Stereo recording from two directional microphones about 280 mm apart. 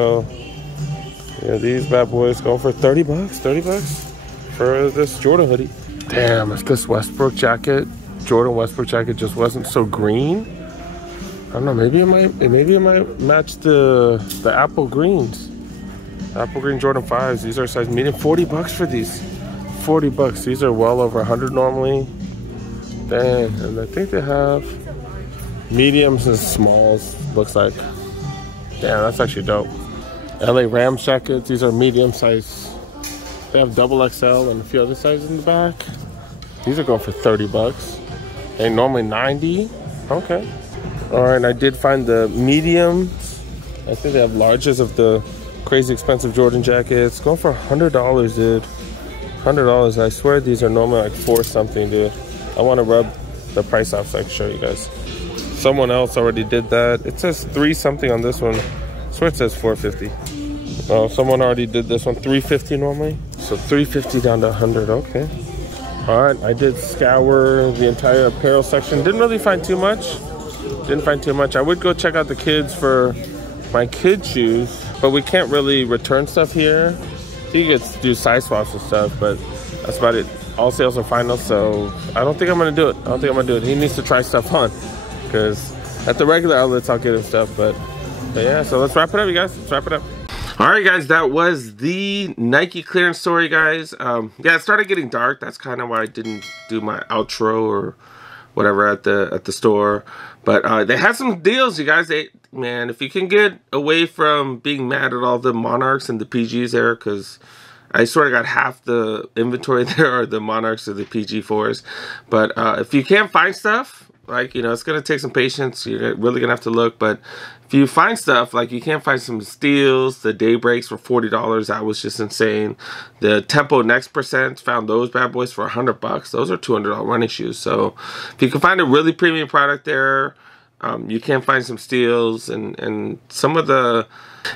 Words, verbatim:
So yeah, these bad boys go for thirty bucks, thirty bucks for this Jordan hoodie. Damn, if this Westbrook jacket, Jordan Westbrook jacket just wasn't so green. I don't know, maybe it might maybe it might match the the apple greens. Apple green Jordan fives. These are size medium. forty bucks for these. forty bucks. These are well over one hundred normally. Dang, and I think they have mediums and smalls, looks like. Damn, that's actually dope. L A Rams jackets, these are medium size. They have double X L and a few other sizes in the back. These are going for thirty bucks. They normally ninety. Okay. All right, and I did find the mediums. I think they have larges of the crazy expensive Jordan jackets. Going for one hundred dollars, dude. one hundred dollars. I swear these are normally like four something, dude. I want to rub the price off so I can show you guys. Someone else already did that. It says three something on this one. I swear it says four fifty. Oh, someone already did this one. three fifty normally. So three fifty down to one hundred. Okay. All right. I did scour the entire apparel section. Didn't really find too much. Didn't find too much. I would go check out the kids for my kid shoes, but we can't really return stuff here. You get to do size swaps and stuff, but that's about it. All sales are final, so I don't think I'm gonna do it. I don't think I'm gonna do it. He needs to try stuff on, because at the regular outlets I'll get him stuff, but, but yeah, so let's wrap it up, you guys. Let's wrap it up. All right, guys, that was the Nike clearance story, guys. Um, yeah, it started getting dark. That's kind of why I didn't do my outro or whatever at the at the store. But uh, they had some deals, you guys. They, man, if you can get away from being mad at all the Monarchs and the P Gs there, because I sort of got half the inventory there are the Monarchs or the P G fours. But uh, if you can't find stuff, like, you know, it's going to take some patience. You're really going to have to look. But if you find stuff, like you can't find some steals, the Daybreaks for forty dollars. That was just insane. The Tempo Next Percent, found those bad boys for one hundred bucks. Those are two hundred dollar running shoes. So if you can find a really premium product there, um, you can find some steals and, and some of the...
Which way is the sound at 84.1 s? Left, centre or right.
Centre.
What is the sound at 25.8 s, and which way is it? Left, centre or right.
Speech, left.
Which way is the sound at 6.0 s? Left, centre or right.
Centre.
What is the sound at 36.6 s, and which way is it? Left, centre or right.
Speech, centre.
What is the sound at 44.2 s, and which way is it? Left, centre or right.
Speech, left.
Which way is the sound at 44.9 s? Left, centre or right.
Centre.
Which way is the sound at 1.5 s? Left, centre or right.
Centre.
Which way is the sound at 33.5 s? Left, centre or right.
Left.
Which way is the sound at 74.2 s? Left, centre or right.
Centre.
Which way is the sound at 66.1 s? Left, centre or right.
Centre.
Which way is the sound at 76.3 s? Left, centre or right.
Left.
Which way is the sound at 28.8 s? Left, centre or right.
Centre.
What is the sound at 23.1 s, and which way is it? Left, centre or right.
Speech, centre.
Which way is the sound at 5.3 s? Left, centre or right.
Right.